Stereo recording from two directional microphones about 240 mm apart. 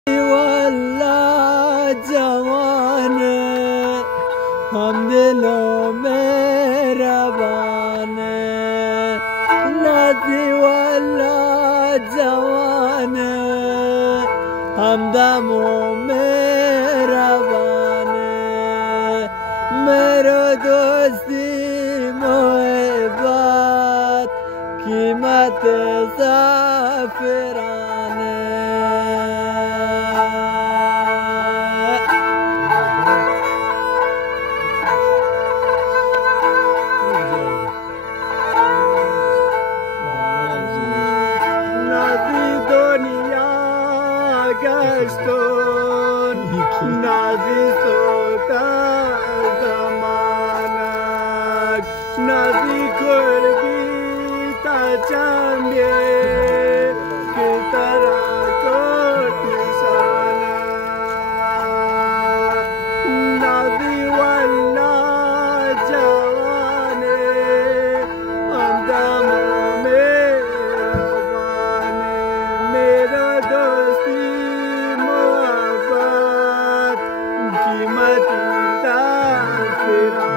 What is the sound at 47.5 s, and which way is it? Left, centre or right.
Music, right.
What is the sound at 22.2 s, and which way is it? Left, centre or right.
Music, right.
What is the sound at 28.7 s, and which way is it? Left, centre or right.
Music, right.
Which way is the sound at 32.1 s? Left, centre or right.
Right.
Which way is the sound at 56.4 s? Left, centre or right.
Right.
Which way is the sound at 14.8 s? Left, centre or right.
Right.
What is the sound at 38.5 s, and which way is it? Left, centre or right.
Music, right.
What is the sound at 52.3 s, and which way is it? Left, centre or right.
Music, right.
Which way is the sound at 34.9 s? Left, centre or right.
Right.